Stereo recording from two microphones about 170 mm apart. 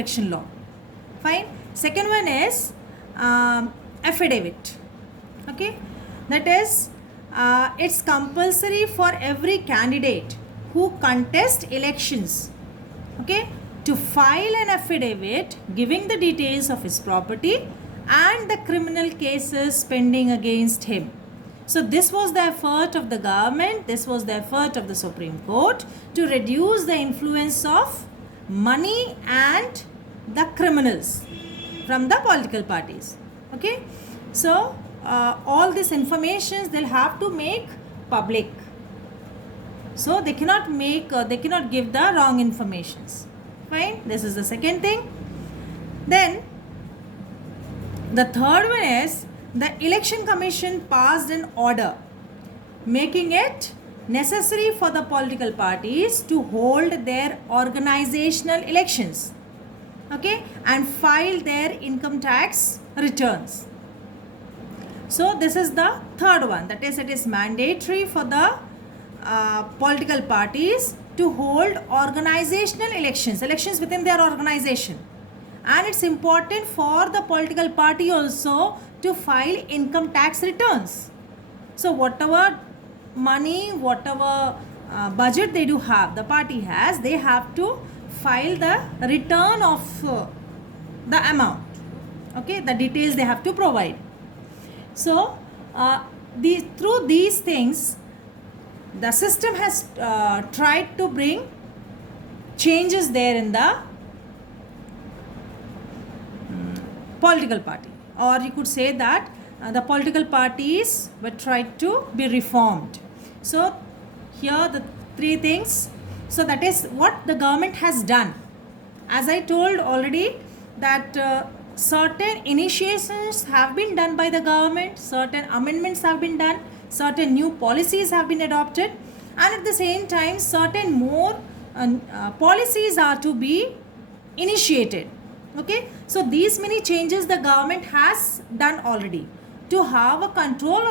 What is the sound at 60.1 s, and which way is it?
A woman's voice, 55° right (ahead or behind).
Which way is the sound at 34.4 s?
50° right (ahead or behind).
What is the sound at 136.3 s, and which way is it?
A woman's voice, 55° right (ahead or behind).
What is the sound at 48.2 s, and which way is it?
A woman's voice, 55° right (ahead or behind).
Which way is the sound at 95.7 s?
45° right (ahead or behind).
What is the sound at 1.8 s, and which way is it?
A woman's voice, 55° right (ahead or behind).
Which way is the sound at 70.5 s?
55° right (ahead or behind).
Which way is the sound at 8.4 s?
50° right (ahead or behind).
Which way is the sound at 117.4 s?
55° right (ahead or behind).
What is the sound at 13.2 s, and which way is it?
A woman's voice, 50° right (ahead or behind).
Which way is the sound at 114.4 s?
50° right (ahead or behind).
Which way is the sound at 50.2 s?
55° right (ahead or behind).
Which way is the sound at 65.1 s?
50° right (ahead or behind).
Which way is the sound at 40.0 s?
50° right (ahead or behind).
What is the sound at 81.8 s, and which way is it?
A woman's voice, 55° right (ahead or behind).